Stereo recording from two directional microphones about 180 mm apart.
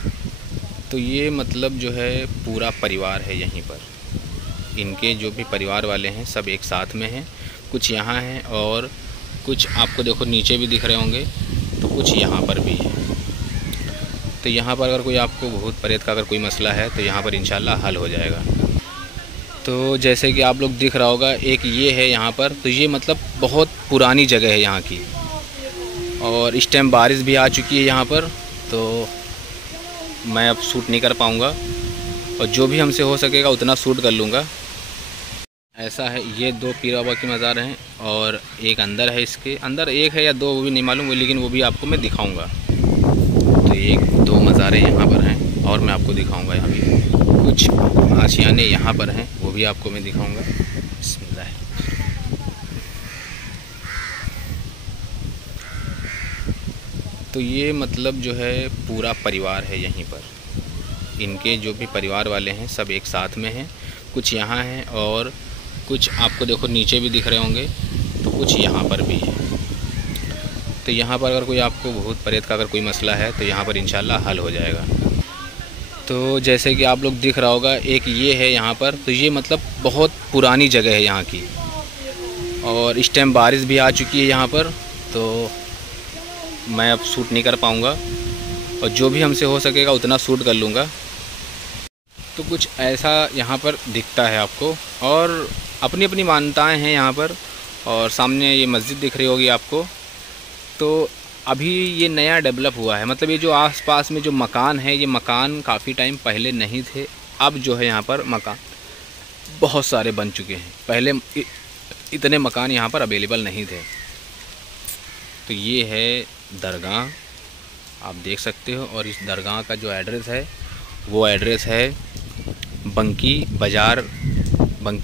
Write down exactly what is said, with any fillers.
तो ये मतलब जो है पूरा परिवार है यहीं पर, इनके जो भी परिवार वाले हैं सब एक साथ में हैं। कुछ यहाँ हैं और कुछ आपको देखो नीचे भी दिख रहे होंगे, तो कुछ यहाँ पर भी है। तो यहाँ पर अगर कोई आपको भूत प्रेत का अगर कोई मसला है तो यहाँ पर इंशाल्लाह हल हो जाएगा। तो जैसे कि आप लोग दिख रहा होगा, एक ये है यहाँ पर, तो ये मतलब बहुत पुरानी जगह है यहाँ की, और इस टाइम बारिश भी आ चुकी है यहाँ पर, तो मैं अब शूट नहीं कर पाऊँगा, और जो भी हमसे हो सकेगा उतना शूट कर लूँगा। ऐसा है, ये दो पीर बाबा की मज़ार हैं और एक अंदर है, इसके अंदर एक है या दो वो भी नहीं मालूम, लेकिन वो भी आपको मैं दिखाऊँगा। तो एक दो मज़ारें यहाँ पर हैं और मैं आपको दिखाऊँगा। यहाँ भी कुछ आशियाने यहाँ पर हैं, वो भी आपको मैं दिखाऊँगा। बिस्मिल्लाह। तो ये मतलब जो है पूरा परिवार है यहीं पर, इनके जो भी परिवार वाले हैं सब एक साथ में हैं। कुछ यहाँ हैं और कुछ आपको देखो नीचे भी दिख रहे होंगे, तो कुछ यहाँ पर भी है। तो यहाँ पर अगर कोई आपको भूत प्रेत का अगर कोई मसला है तो यहाँ पर इंशाल्लाह हल हो जाएगा। तो जैसे कि आप लोग दिख रहा होगा, एक ये है यहाँ पर, तो ये मतलब बहुत पुरानी जगह है यहाँ की, और इस टाइम बारिश भी आ चुकी है यहाँ पर, तो मैं अब शूट नहीं कर पाऊँगा, और जो भी हमसे हो सकेगा उतना शूट कर लूँगा। तो कुछ ऐसा यहाँ पर दिखता है आपको, और अपनी अपनी मान्यताएं हैं यहाँ पर। और सामने ये मस्जिद दिख रही होगी आपको। तो अभी ये नया डेवलप हुआ है, मतलब ये जो आसपास में जो मकान है, ये मकान काफ़ी टाइम पहले नहीं थे। अब जो है यहाँ पर मकान बहुत सारे बन चुके हैं, पहले इतने मकान यहाँ पर अवेलेबल नहीं थे। तो ये है दरगाह, आप देख सकते हो, और इस दरगाह का जो एड्रेस है वो एड्रेस है बंकी बाज़ार, बंकी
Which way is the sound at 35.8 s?
Centre (ahead or behind).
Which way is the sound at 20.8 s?
5° left (ahead or behind).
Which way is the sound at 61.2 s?
5° right (ahead or behind).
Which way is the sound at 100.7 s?
10° left (ahead or behind).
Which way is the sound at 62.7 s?
Centre (ahead or behind).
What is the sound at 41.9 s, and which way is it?
Speech, centre (ahead or behind).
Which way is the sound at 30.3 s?
5° left (ahead or behind).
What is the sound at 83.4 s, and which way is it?
Speech, 5° right (ahead or behind).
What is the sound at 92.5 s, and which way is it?
Speech, centre (ahead or behind).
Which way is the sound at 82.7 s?
Centre (ahead or behind).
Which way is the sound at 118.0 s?
Centre (ahead or behind).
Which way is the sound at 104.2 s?
5° left (ahead or behind).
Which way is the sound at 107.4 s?
5° right (ahead or behind).